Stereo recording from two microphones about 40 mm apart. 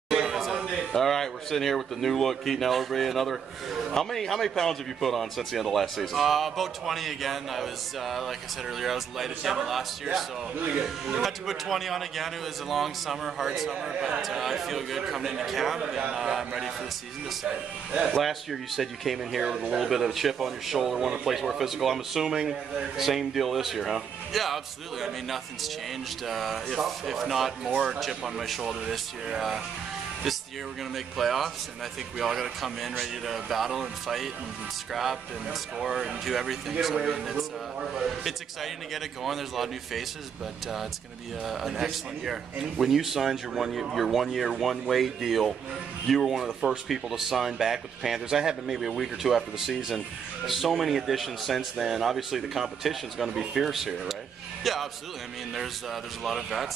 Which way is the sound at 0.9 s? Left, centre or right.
Centre.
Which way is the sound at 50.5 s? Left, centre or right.
Centre.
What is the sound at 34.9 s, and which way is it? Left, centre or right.
A man's voice, centre.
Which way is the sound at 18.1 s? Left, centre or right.
Centre.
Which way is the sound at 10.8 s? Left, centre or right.
Centre.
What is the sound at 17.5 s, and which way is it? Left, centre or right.
Speech, right.